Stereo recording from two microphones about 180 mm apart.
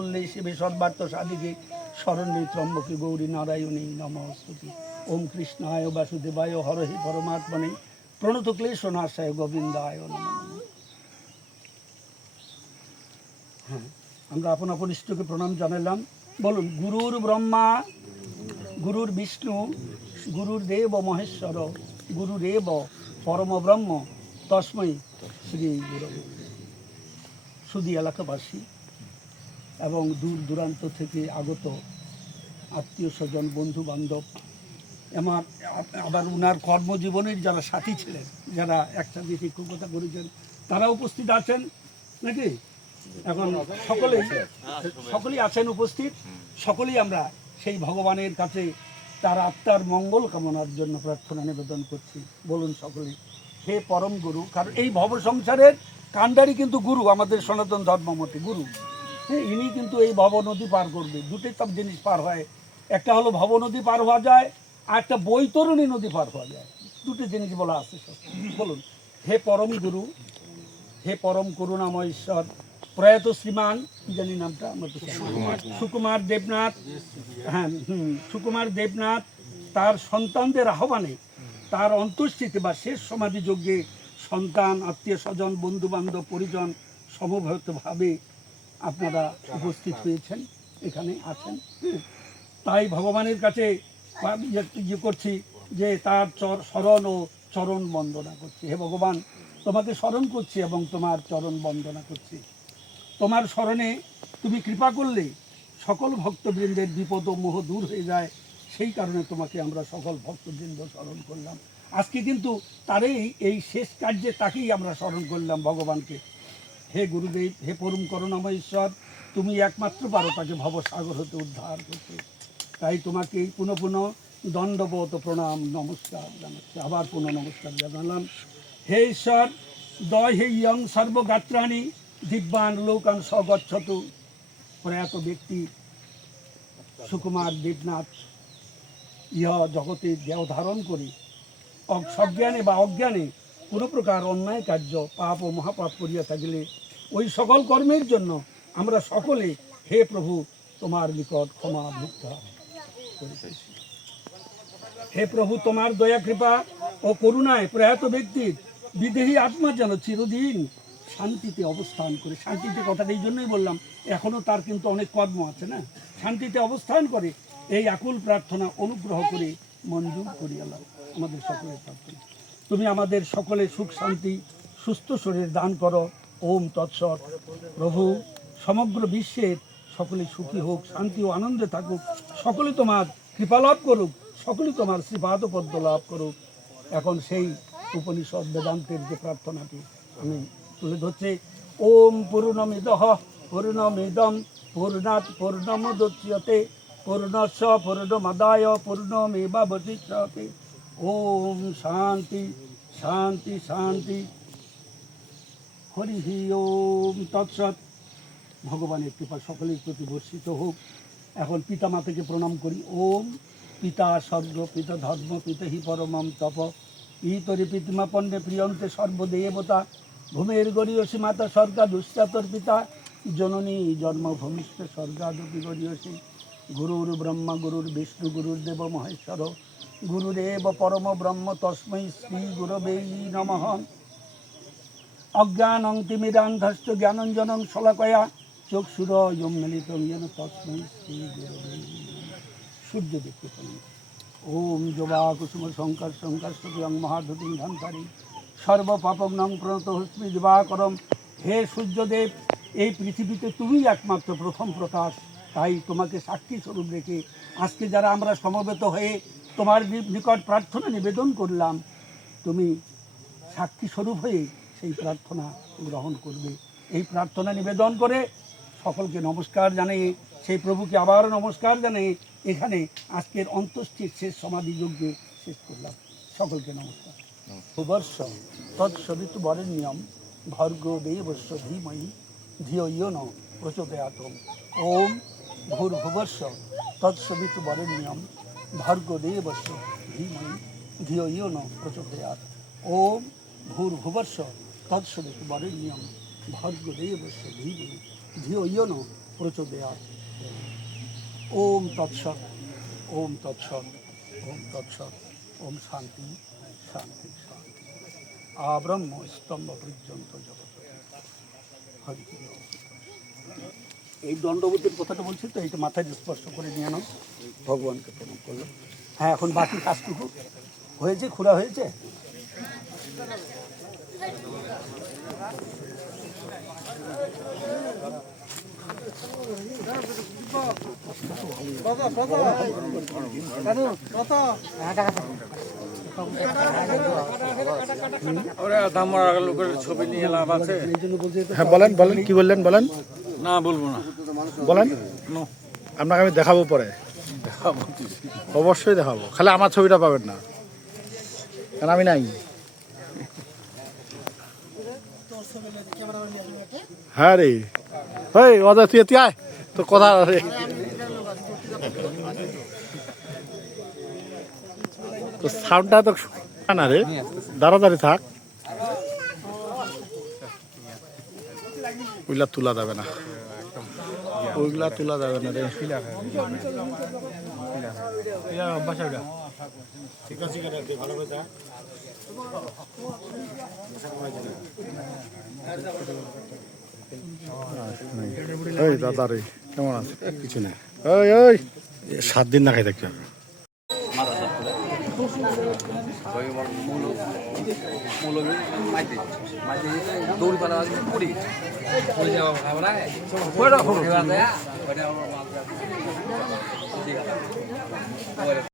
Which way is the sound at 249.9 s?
Centre (ahead or behind).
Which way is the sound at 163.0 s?
55° left (ahead or behind).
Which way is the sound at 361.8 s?
50° left (ahead or behind).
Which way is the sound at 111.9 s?
35° left (ahead or behind).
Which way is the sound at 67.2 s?
30° left (ahead or behind).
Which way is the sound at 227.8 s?
40° left (ahead or behind).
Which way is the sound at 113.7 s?
35° left (ahead or behind).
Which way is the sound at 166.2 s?
60° left (ahead or behind).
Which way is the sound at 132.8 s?
35° left (ahead or behind).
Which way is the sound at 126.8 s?
35° left (ahead or behind).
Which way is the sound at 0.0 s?
20° left (ahead or behind).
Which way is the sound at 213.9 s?
35° left (ahead or behind).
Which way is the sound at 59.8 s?
30° left (ahead or behind).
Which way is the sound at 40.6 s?
60° left (ahead or behind).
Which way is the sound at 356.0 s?
30° right (ahead or behind).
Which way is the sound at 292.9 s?
40° right (ahead or behind).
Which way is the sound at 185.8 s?
20° left (ahead or behind).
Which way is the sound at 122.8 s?
25° left (ahead or behind).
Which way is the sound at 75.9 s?
10° left (ahead or behind).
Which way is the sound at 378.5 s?
5° right (ahead or behind).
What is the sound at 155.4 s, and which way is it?
Speech, 45° left (ahead or behind).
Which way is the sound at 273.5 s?
55° left (ahead or behind).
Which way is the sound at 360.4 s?
10° left (ahead or behind).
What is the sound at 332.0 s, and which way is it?
Speech, 65° left (ahead or behind).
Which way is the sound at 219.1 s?
30° left (ahead or behind).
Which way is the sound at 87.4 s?
5° right (ahead or behind).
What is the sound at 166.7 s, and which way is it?
Speech, 45° left (ahead or behind).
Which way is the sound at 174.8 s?
15° left (ahead or behind).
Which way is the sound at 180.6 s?
15° left (ahead or behind).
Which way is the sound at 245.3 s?
10° left (ahead or behind).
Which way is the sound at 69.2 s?
25° left (ahead or behind).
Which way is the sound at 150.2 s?
25° left (ahead or behind).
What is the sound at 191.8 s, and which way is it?
Speech, 20° left (ahead or behind).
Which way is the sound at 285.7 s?
10° right (ahead or behind).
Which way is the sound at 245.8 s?
Centre (ahead or behind).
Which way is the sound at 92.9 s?
30° left (ahead or behind).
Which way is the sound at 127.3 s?
5° left (ahead or behind).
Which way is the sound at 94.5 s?
30° left (ahead or behind).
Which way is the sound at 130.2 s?
45° left (ahead or behind).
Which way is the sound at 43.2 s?
45° left (ahead or behind).